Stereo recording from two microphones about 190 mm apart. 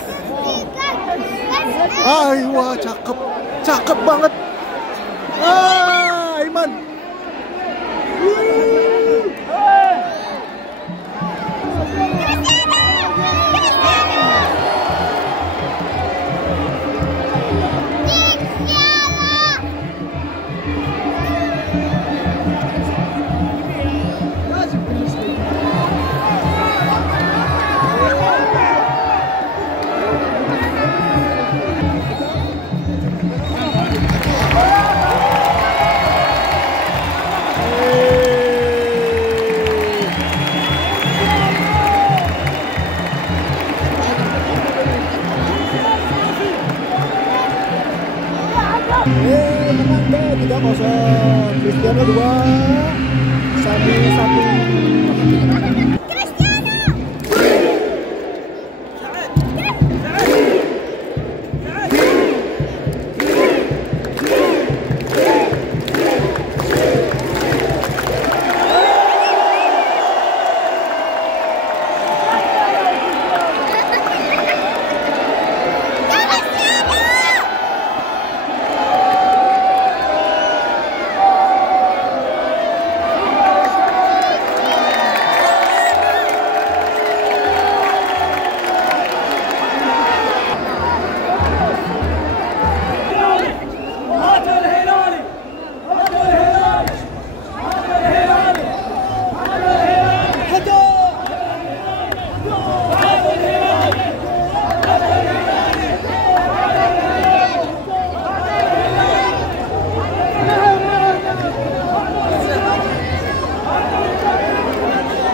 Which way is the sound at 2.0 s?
Centre (ahead or behind).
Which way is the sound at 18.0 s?
20° right (ahead or behind).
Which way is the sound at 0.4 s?
15° right (ahead or behind).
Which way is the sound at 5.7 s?
15° left (ahead or behind).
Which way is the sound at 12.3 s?
40° left (ahead or behind).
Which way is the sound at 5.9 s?
10° right (ahead or behind).